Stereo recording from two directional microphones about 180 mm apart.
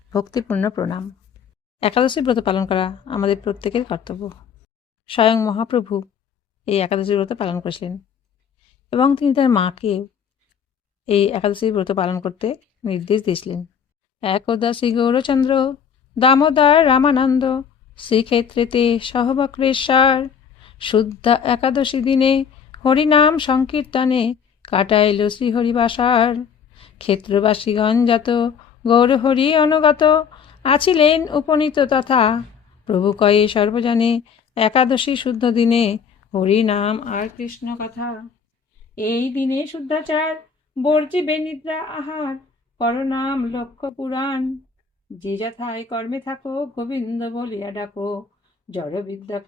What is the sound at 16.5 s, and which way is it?
Speech, 30° left (ahead or behind).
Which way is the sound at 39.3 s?
10° left (ahead or behind).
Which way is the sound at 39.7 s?
25° left (ahead or behind).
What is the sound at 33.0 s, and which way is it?
Speech, 30° left (ahead or behind).